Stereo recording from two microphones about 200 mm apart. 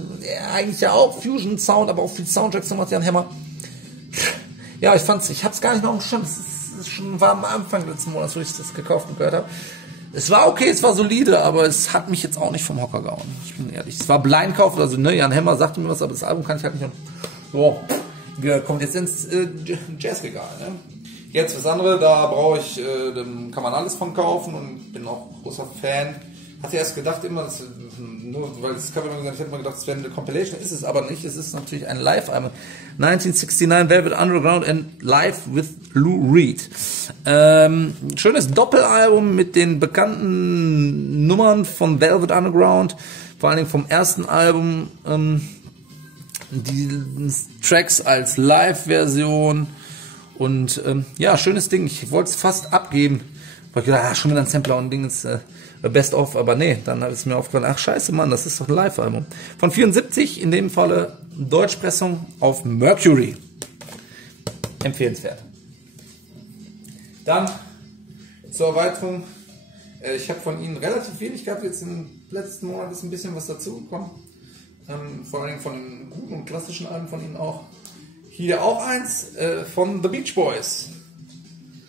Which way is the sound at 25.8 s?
40° right (ahead or behind).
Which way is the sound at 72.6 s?
35° right (ahead or behind).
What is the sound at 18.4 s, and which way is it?
Speech, 45° right (ahead or behind).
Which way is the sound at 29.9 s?
35° right (ahead or behind).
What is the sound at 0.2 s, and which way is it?
A man's voice, 55° right (ahead or behind).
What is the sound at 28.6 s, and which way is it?
Speech, 40° right (ahead or behind).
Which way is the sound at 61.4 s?
55° right (ahead or behind).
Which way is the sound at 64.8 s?
50° right (ahead or behind).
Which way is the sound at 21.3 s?
40° right (ahead or behind).